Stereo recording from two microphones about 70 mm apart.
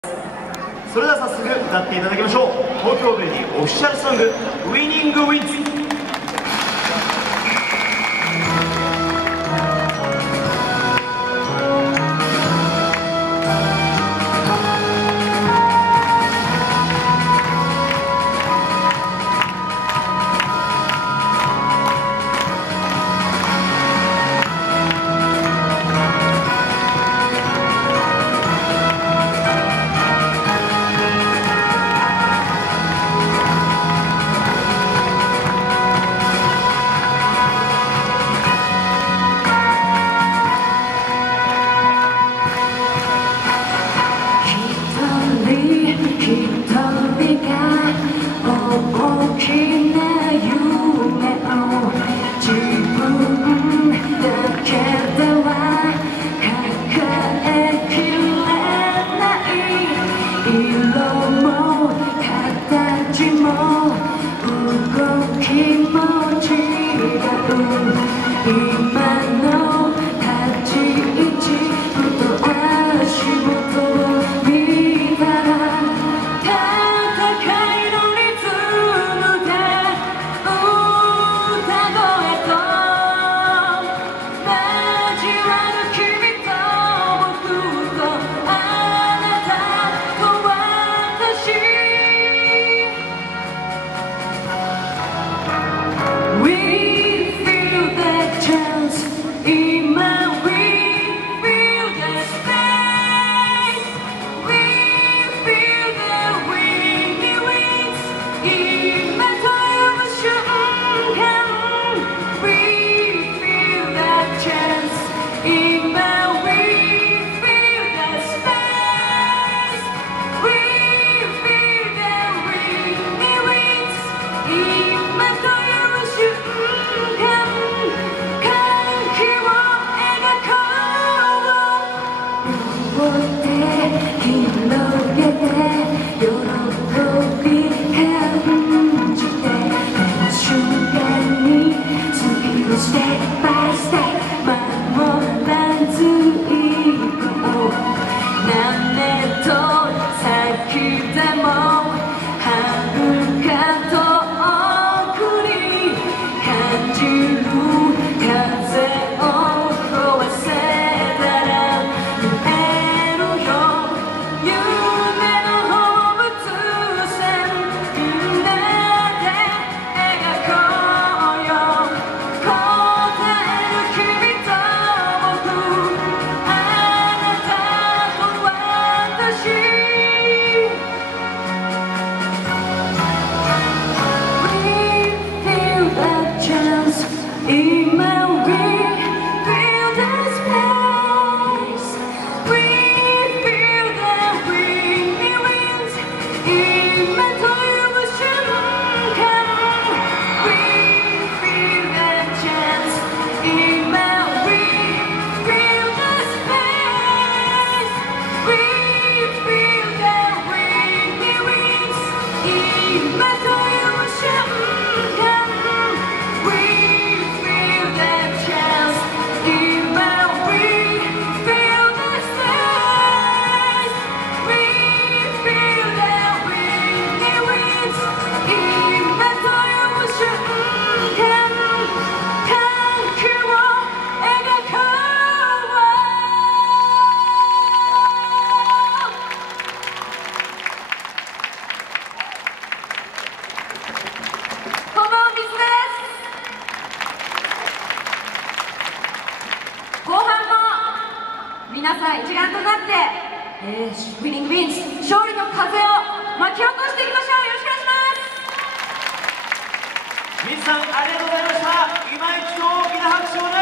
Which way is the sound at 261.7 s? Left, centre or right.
Left.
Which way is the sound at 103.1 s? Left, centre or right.
Left.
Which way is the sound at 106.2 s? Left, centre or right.
Left.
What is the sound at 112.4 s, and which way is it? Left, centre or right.
Music, left.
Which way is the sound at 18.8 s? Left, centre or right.
Left.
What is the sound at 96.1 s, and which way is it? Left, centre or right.
Music, left.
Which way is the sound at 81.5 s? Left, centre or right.
Left.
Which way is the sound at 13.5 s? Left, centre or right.
Left.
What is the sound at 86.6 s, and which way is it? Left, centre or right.
Music, left.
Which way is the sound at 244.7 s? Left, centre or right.
Left.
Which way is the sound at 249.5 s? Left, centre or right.
Left.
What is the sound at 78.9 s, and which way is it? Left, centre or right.
Music, left.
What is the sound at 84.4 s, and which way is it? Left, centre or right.
Music, left.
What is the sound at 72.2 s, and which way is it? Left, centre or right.
Music, left.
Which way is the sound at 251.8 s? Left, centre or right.
Left.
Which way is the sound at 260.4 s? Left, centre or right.
Left.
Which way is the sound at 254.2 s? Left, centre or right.
Left.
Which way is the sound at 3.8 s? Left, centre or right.
Left.